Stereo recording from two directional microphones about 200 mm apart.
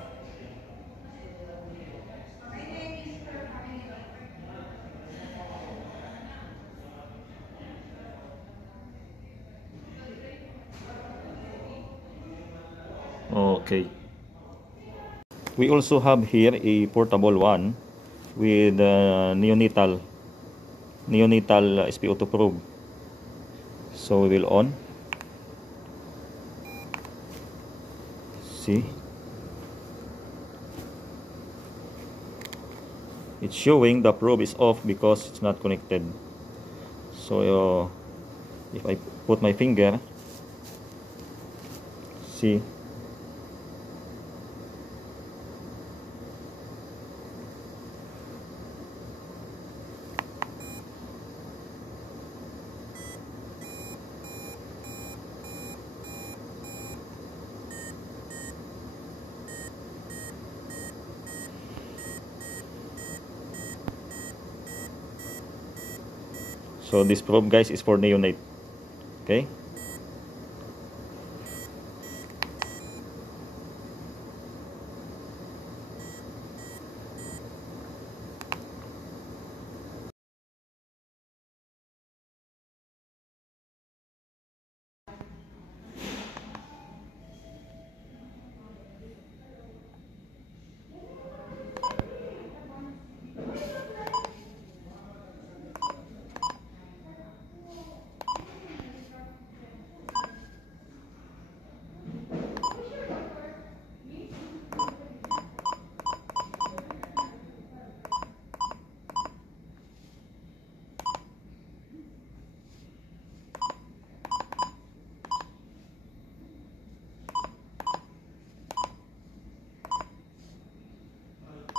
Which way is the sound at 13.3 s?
15° right (ahead or behind).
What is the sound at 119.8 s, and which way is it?
Telephone dialing, 15° right (ahead or behind).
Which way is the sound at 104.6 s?
15° right (ahead or behind).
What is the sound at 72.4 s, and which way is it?
Beep, 15° right (ahead or behind).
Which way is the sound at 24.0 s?
5° right (ahead or behind).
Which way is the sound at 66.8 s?
5° right (ahead or behind).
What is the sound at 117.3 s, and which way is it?
Telephone dialing, 15° right (ahead or behind).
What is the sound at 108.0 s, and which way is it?
Telephone dialing, 15° right (ahead or behind).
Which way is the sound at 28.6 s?
5° right (ahead or behind).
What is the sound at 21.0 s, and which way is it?
Speech, 5° right (ahead or behind).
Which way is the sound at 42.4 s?
5° right (ahead or behind).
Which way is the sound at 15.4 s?
5° right (ahead or behind).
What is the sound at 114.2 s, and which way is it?
Telephone dialing, 15° right (ahead or behind).